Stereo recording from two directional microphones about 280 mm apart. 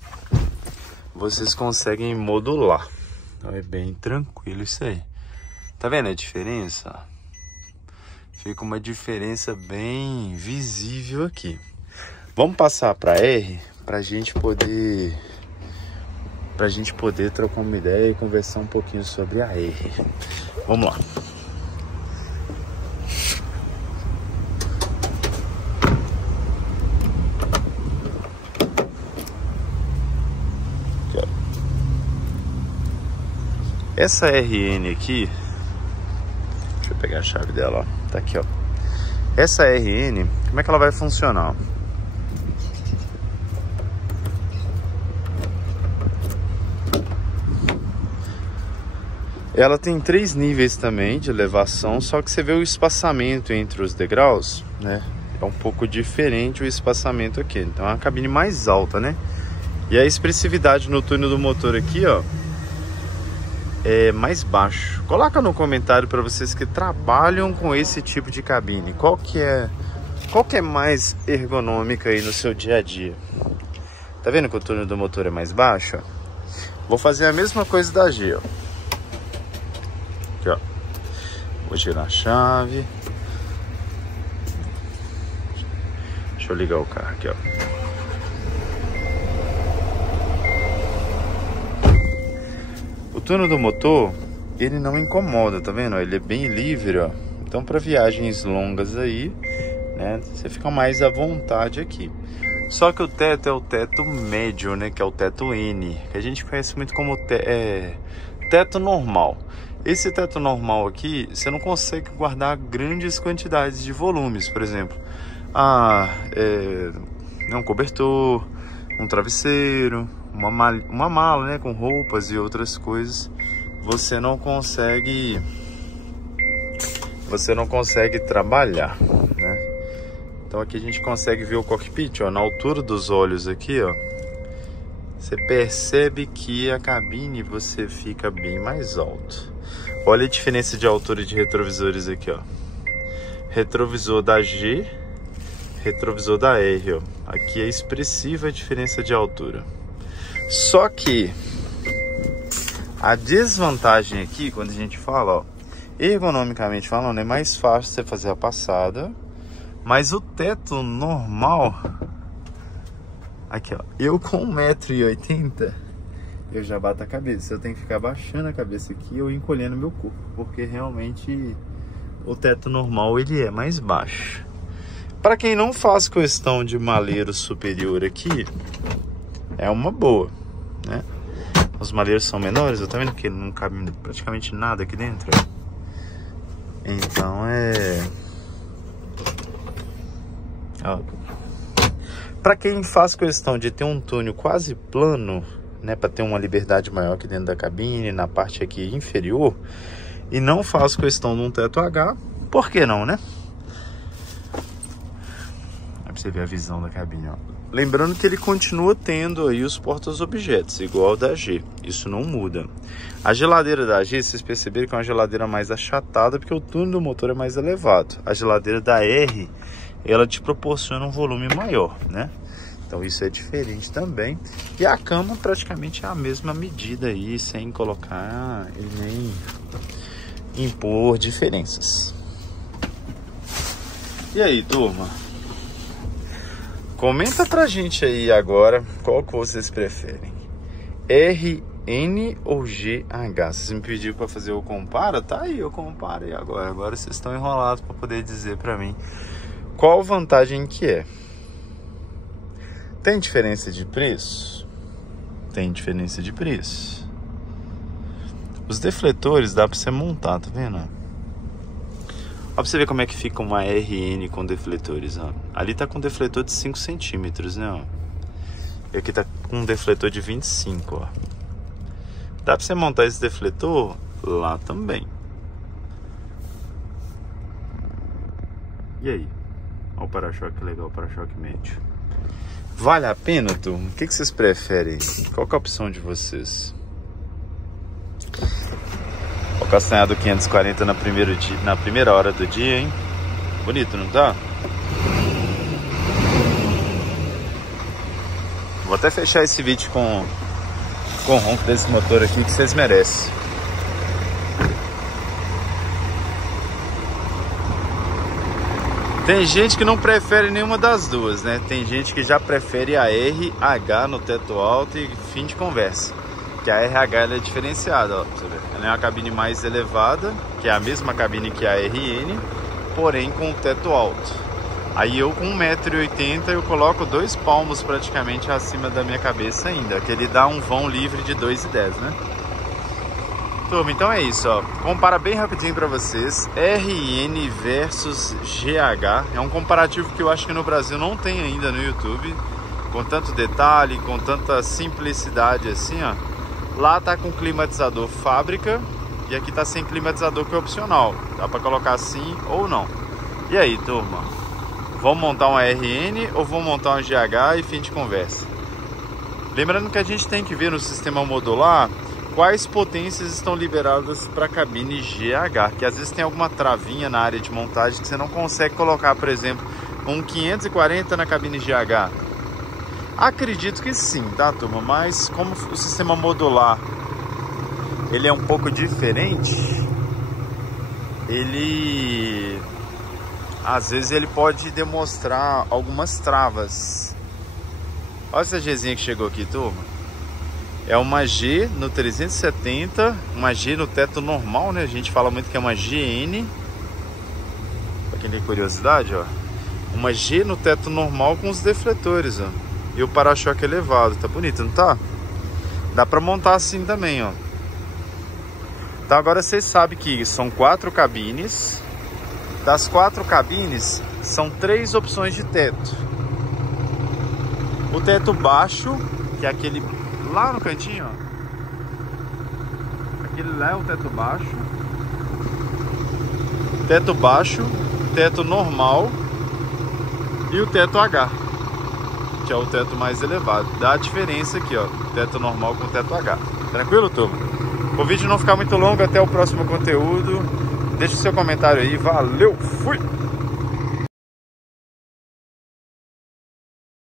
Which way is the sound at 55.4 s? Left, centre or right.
Centre.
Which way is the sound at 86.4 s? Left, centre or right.
Centre.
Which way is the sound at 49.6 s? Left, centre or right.
Centre.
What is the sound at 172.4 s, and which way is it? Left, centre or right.
Speech, left.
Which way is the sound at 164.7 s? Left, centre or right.
Left.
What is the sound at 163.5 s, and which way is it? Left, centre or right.
Speech, centre.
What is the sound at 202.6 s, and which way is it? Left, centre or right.
Speech, centre.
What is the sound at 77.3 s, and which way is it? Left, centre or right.
Speech, centre.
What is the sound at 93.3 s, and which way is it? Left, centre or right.
Speech, centre.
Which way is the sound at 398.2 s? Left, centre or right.
Centre.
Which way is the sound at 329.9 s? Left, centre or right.
Centre.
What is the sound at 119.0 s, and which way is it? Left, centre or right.
Speech, centre.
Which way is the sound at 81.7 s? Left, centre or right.
Centre.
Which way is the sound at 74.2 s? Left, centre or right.
Centre.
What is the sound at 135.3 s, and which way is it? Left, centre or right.
Speech, centre.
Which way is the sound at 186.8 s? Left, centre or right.
Centre.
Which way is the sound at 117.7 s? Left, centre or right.
Centre.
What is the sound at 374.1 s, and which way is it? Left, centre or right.
Speech, centre.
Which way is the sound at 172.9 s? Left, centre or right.
Centre.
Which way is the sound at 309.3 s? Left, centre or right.
Centre.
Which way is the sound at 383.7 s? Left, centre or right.
Centre.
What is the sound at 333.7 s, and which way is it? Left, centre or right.
Speech, centre.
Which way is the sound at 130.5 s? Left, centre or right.
Centre.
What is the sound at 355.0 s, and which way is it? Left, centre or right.
Speech, centre.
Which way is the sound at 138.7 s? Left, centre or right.
Centre.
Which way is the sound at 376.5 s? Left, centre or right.
Centre.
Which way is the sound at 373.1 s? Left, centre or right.
Centre.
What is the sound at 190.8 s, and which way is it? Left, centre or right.
Speech, centre.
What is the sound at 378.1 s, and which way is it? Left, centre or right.
A man's voice, centre.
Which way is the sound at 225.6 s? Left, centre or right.
Centre.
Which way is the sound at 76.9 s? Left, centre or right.
Left.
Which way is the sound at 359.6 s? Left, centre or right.
Centre.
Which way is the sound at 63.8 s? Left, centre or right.
Centre.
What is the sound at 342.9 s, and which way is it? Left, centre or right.
Speech, centre.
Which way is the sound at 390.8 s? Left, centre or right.
Centre.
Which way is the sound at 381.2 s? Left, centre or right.
Centre.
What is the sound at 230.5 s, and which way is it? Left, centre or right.
Speech, centre.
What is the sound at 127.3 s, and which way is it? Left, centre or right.
Speech, centre.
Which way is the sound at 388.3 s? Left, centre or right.
Centre.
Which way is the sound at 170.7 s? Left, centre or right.
Centre.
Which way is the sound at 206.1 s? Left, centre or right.
Centre.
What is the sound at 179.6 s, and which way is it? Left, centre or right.
Speech, centre.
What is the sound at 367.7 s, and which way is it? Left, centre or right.
Speech, centre.